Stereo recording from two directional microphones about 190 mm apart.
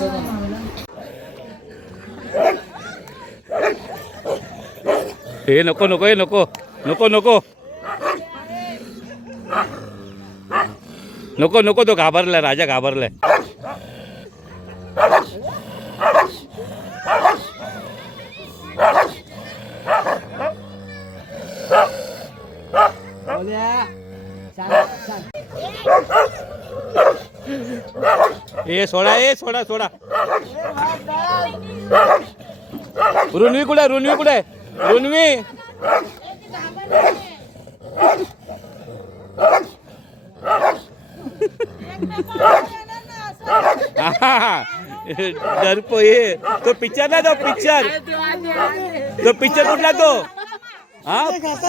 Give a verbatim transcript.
हे नको नको हे नको नको नको नको नको तो घाबरलाय, राजा घाबरलाय. ए सोडा ए सोडा सोडा. रुन्वी कुठे रुन्वी कुठे रुन्वी. डरपो ये तो पिक्चर ना तो पिक्चर तो पिक्चर कुठला तो हा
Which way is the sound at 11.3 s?
10° left (ahead or behind).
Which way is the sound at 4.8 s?
Centre (ahead or behind).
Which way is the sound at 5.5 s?
10° left (ahead or behind).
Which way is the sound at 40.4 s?
5° right (ahead or behind).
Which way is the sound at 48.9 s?
55° left (ahead or behind).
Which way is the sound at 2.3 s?
5° left (ahead or behind).